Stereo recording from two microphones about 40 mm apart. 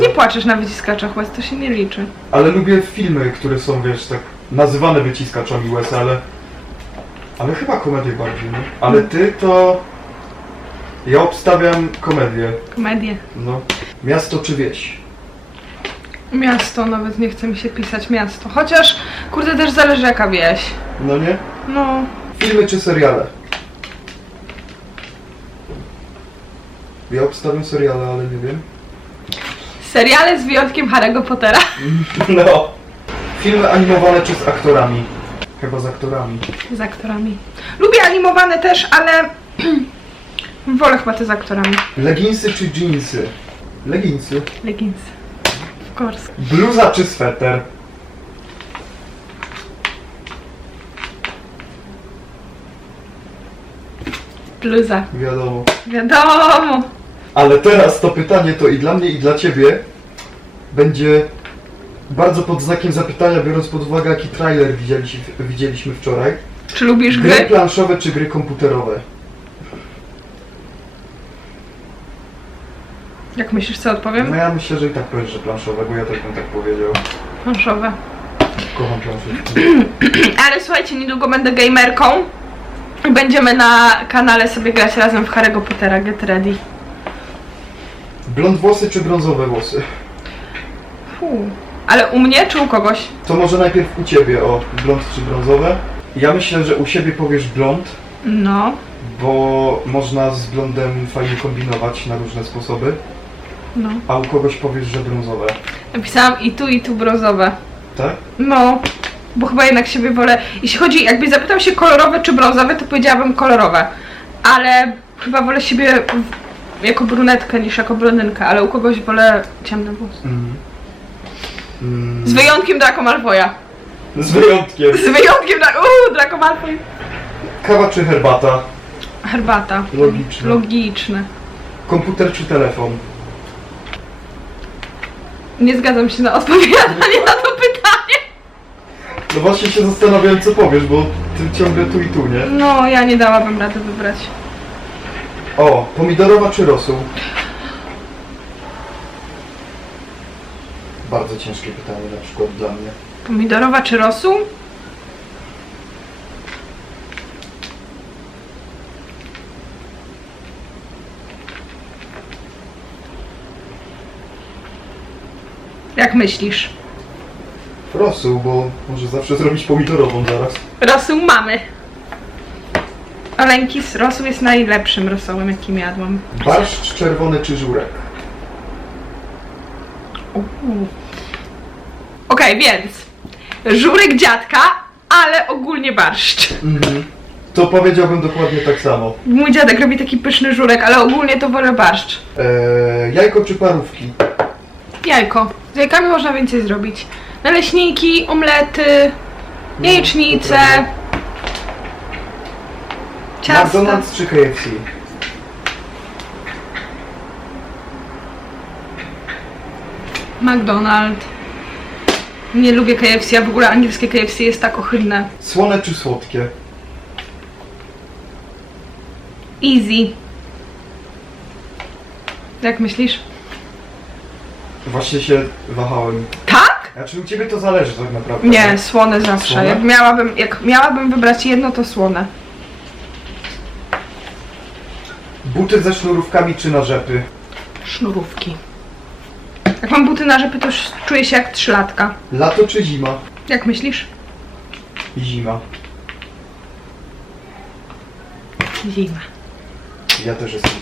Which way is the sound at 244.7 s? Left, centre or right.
Centre.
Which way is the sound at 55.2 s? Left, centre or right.
Centre.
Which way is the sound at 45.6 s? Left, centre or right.
Centre.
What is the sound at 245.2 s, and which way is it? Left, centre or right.
Typing, centre.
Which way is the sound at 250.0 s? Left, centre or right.
Centre.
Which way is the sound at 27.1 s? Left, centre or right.
Centre.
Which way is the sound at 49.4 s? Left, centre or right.
Centre.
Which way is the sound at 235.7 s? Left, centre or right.
Centre.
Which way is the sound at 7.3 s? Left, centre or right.
Centre.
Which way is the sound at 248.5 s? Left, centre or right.
Centre.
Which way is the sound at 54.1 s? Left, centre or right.
Centre.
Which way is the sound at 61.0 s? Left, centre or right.
Centre.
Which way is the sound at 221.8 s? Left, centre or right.
Centre.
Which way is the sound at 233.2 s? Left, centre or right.
Centre.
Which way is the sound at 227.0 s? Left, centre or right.
Centre.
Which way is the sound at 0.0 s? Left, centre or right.
Centre.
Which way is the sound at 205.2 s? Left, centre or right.
Centre.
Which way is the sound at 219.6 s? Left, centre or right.
Centre.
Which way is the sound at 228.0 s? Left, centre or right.
Centre.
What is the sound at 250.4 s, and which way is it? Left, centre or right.
Speech, centre.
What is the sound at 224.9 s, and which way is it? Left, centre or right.
Speech, centre.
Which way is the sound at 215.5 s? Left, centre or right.
Centre.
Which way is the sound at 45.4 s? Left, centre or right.
Centre.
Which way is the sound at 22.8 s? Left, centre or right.
Centre.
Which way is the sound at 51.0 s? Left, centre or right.
Centre.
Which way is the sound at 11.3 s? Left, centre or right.
Centre.